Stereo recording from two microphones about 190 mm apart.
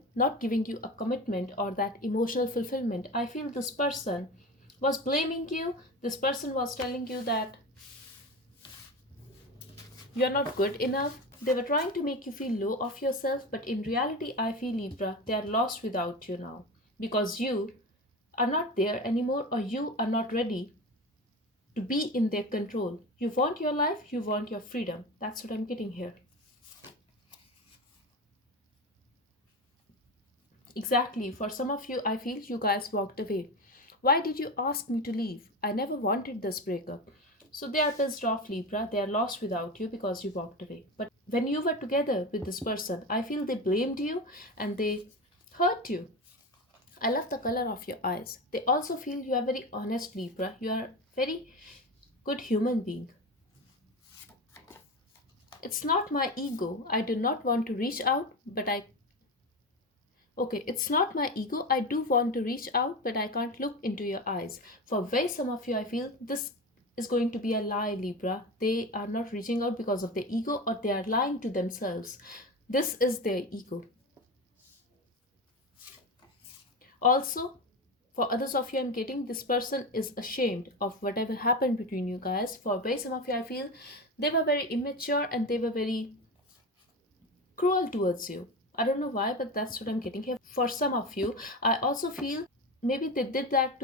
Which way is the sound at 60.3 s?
50° left (ahead or behind).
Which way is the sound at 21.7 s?
50° left (ahead or behind).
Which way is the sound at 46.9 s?
50° left (ahead or behind).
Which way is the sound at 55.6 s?
45° left (ahead or behind).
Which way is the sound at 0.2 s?
50° left (ahead or behind).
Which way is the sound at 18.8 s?
45° left (ahead or behind).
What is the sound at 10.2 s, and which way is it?
A woman's voice, 55° left (ahead or behind).